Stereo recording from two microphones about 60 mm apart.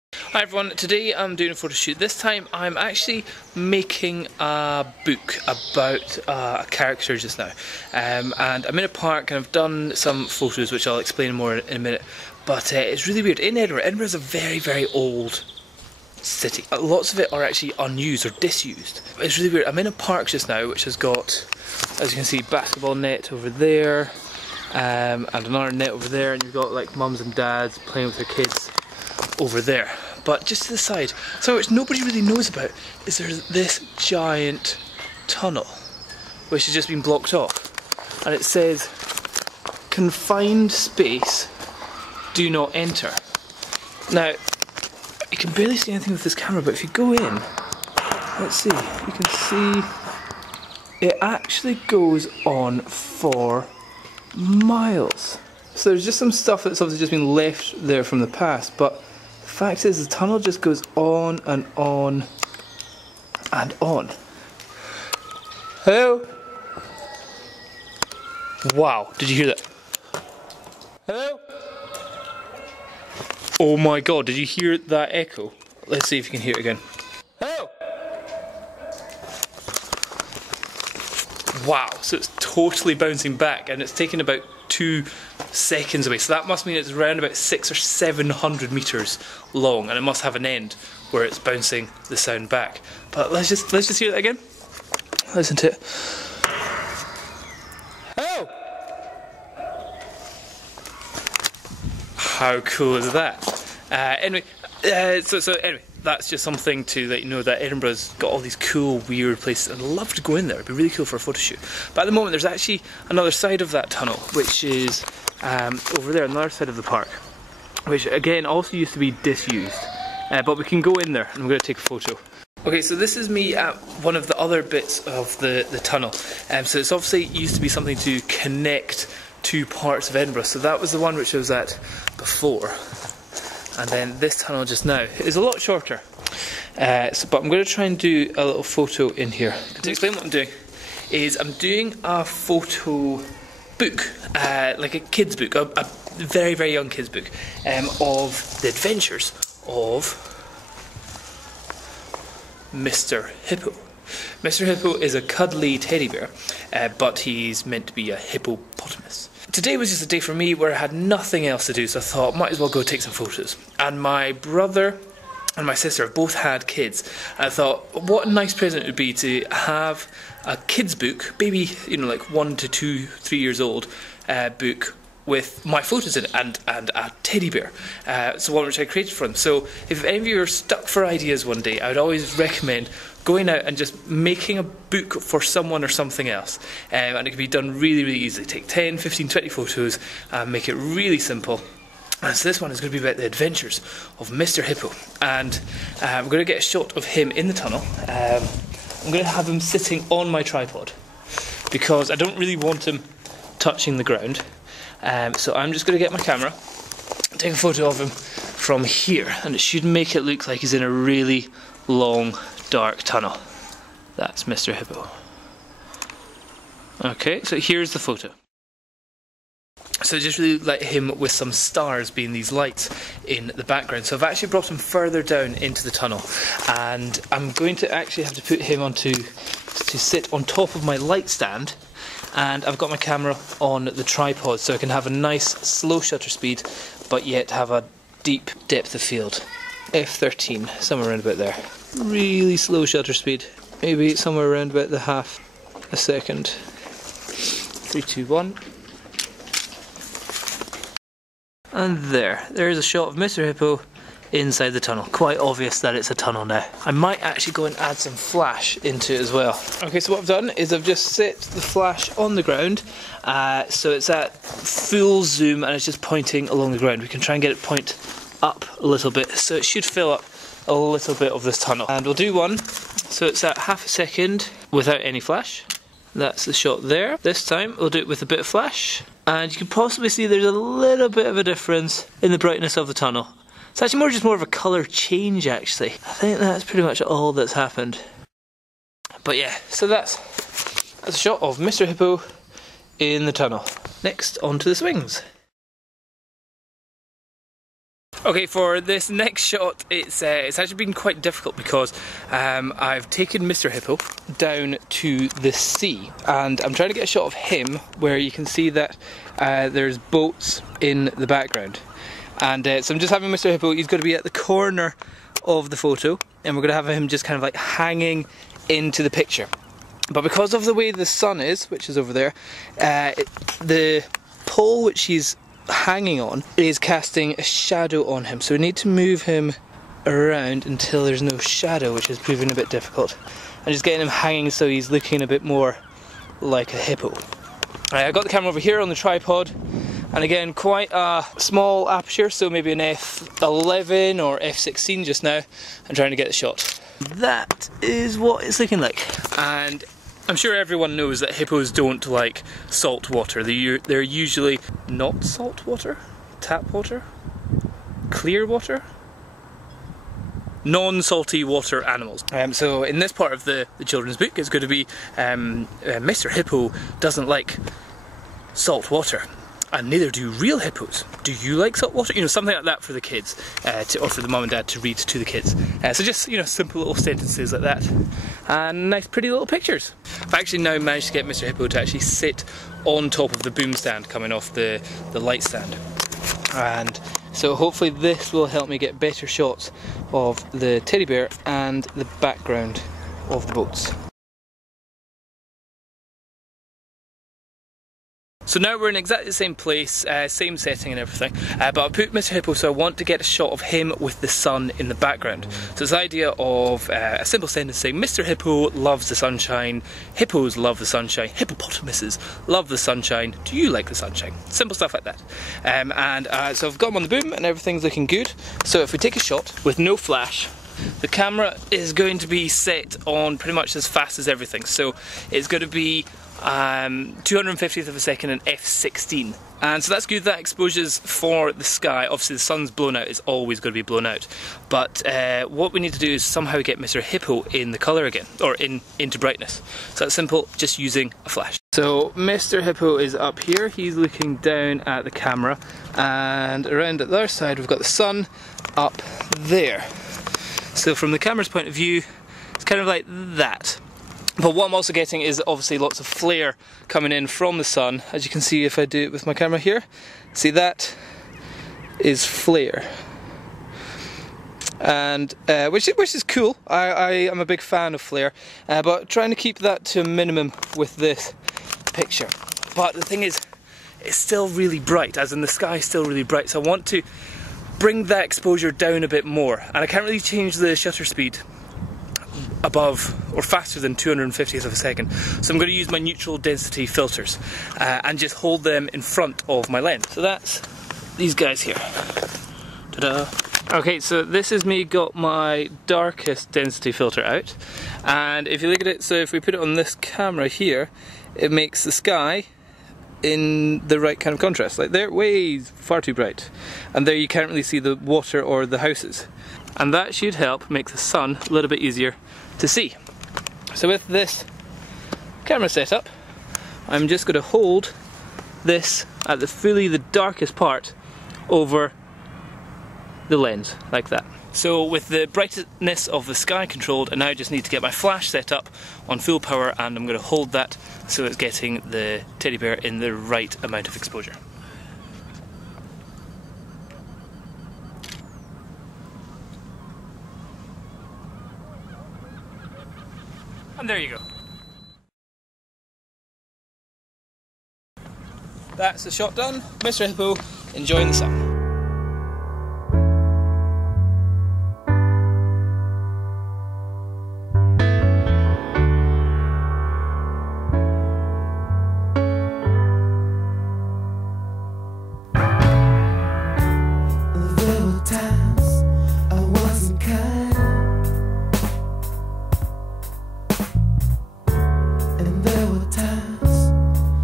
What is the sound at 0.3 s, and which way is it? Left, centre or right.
Speech, centre.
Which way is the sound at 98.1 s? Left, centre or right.
Centre.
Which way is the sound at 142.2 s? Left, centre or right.
Centre.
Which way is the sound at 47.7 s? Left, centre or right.
Centre.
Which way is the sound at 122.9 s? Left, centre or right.
Right.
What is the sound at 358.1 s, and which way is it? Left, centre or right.
Speech, centre.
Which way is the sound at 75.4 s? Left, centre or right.
Centre.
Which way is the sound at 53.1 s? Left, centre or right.
Centre.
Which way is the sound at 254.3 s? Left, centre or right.
Centre.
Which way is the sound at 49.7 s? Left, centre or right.
Centre.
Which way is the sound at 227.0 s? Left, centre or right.
Centre.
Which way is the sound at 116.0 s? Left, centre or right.
Centre.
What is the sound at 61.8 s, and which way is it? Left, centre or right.
Speech, centre.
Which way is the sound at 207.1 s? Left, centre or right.
Centre.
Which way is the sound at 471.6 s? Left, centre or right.
Centre.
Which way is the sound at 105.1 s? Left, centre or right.
Centre.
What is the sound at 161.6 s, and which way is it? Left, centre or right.
A man's voice, centre.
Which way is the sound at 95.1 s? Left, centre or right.
Centre.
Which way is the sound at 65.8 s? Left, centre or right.
Centre.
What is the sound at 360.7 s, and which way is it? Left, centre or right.
Speech, centre.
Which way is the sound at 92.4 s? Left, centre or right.
Centre.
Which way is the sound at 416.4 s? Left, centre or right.
Centre.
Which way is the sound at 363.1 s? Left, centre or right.
Centre.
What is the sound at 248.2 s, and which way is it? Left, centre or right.
Speech, centre.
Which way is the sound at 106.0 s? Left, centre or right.
Centre.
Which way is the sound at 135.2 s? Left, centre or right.
Right.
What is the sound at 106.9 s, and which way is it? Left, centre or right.
Speech, centre.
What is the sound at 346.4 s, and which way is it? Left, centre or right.
Speech, centre.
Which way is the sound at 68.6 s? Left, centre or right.
Centre.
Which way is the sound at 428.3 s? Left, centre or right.
Centre.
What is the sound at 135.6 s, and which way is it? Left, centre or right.
Speech, right.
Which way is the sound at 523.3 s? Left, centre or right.
Centre.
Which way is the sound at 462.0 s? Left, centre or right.
Centre.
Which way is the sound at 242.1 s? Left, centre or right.
Centre.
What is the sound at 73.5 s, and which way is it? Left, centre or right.
Speech, centre.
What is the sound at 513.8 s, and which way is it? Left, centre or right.
Speech, left.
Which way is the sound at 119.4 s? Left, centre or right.
Centre.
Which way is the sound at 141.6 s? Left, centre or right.
Right.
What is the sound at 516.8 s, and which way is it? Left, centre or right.
Speech, centre.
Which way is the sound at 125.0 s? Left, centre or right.
Centre.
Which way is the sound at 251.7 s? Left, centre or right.
Centre.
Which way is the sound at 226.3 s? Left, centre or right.
Right.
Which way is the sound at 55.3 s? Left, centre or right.
Centre.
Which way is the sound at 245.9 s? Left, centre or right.
Centre.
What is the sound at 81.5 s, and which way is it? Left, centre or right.
Speech, centre.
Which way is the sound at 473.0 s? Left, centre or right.
Centre.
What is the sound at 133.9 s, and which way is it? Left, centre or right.
Speech, right.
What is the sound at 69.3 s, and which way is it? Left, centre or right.
Speech, centre.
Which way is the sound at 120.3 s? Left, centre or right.
Centre.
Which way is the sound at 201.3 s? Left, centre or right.
Centre.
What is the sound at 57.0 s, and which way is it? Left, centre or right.
Speech, centre.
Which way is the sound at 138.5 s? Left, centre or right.
Centre.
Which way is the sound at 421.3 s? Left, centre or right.
Left.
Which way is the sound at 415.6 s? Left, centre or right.
Centre.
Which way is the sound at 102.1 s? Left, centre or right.
Centre.